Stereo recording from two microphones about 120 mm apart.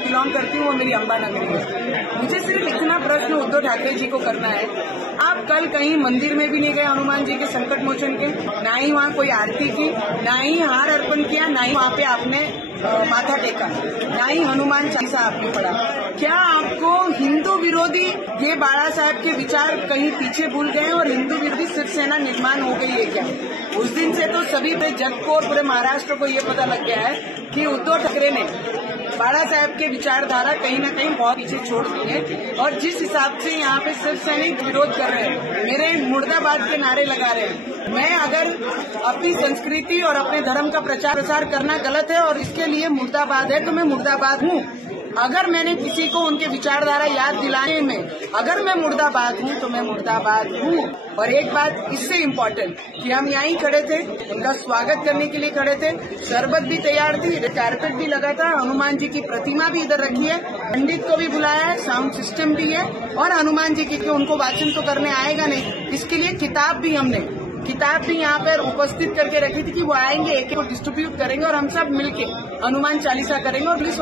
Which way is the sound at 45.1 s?
45° right (ahead or behind).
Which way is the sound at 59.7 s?
45° right (ahead or behind).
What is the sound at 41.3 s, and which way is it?
A man's voice, 45° right (ahead or behind).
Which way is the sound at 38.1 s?
45° right (ahead or behind).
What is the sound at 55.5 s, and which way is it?
A woman's voice, 40° right (ahead or behind).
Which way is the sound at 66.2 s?
40° right (ahead or behind).